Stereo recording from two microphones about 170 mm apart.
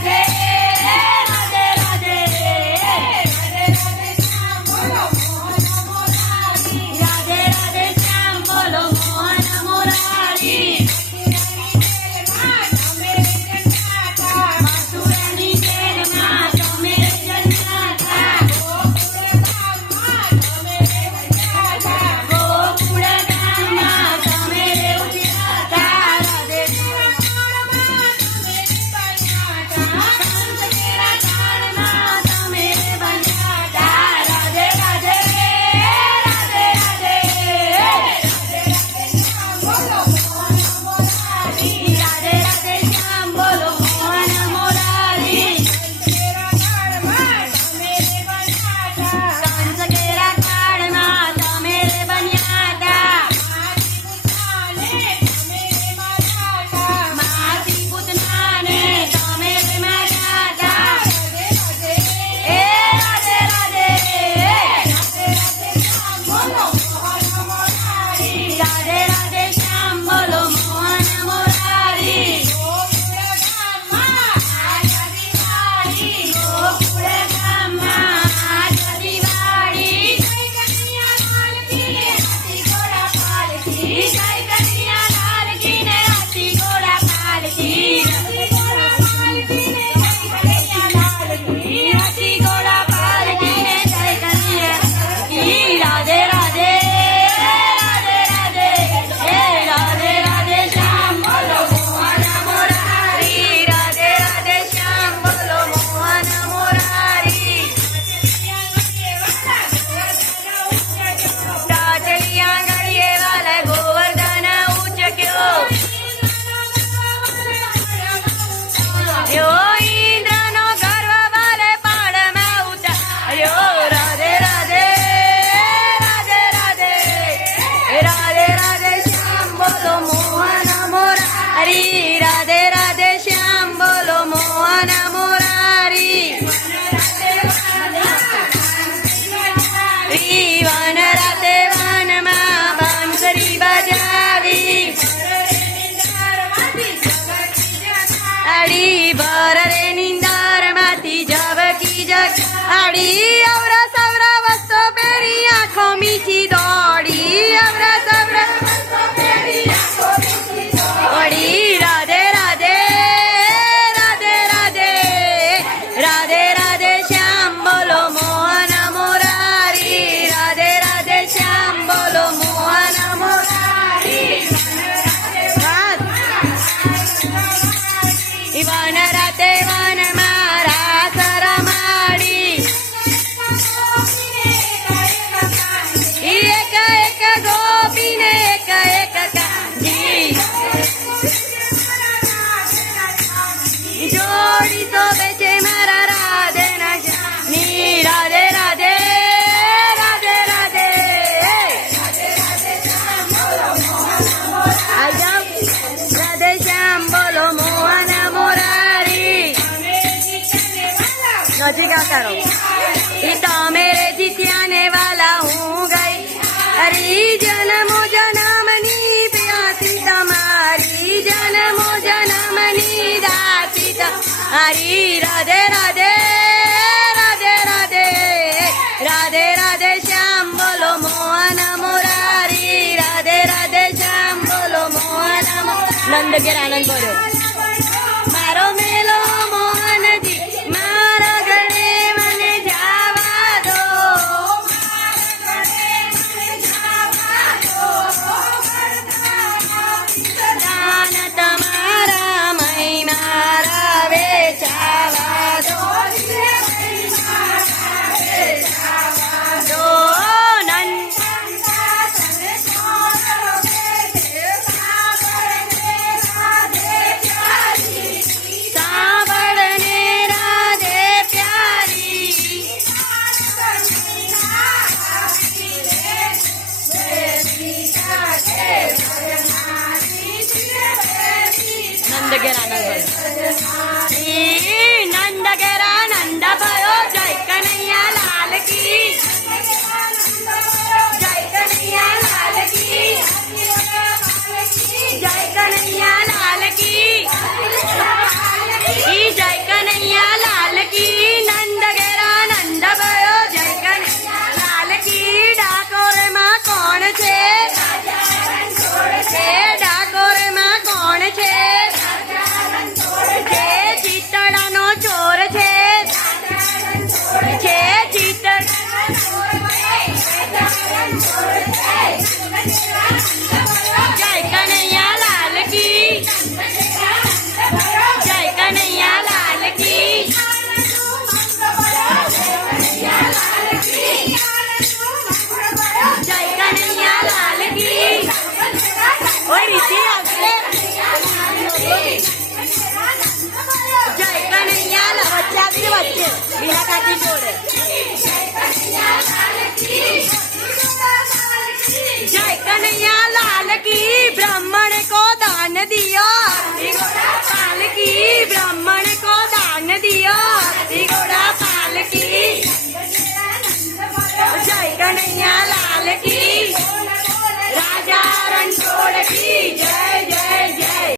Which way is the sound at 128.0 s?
5° left (ahead or behind).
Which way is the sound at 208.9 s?
5° right (ahead or behind).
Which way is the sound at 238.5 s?
5° left (ahead or behind).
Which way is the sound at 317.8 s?
Centre (ahead or behind).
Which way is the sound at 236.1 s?
10° left (ahead or behind).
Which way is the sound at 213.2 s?
5° right (ahead or behind).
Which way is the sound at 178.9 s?
5° right (ahead or behind).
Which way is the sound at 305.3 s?
10° right (ahead or behind).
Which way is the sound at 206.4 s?
5° right (ahead or behind).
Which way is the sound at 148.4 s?
Centre (ahead or behind).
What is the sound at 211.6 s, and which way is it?
Speech, 15° right (ahead or behind).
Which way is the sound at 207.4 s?
15° right (ahead or behind).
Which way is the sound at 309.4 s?
5° right (ahead or behind).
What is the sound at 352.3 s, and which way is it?
Music, centre (ahead or behind).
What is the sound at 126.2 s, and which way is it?
Music, 10° left (ahead or behind).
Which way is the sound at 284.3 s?
Centre (ahead or behind).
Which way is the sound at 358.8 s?
10° left (ahead or behind).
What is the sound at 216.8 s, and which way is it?
Music, 5° right (ahead or behind).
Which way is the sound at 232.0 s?
Centre (ahead or behind).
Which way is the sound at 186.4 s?
5° right (ahead or behind).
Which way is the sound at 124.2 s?
5° left (ahead or behind).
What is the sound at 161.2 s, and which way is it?
Music, centre (ahead or behind).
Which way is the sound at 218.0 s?
15° right (ahead or behind).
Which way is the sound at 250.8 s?
Centre (ahead or behind).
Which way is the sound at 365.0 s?
10° right (ahead or behind).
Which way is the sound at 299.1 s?
Centre (ahead or behind).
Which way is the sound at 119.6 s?
5° left (ahead or behind).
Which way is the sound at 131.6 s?
Centre (ahead or behind).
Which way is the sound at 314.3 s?
5° right (ahead or behind).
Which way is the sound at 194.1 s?
5° right (ahead or behind).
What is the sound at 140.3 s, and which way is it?
Music, centre (ahead or behind).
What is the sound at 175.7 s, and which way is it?
Music, 20° right (ahead or behind).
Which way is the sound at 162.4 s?
Centre (ahead or behind).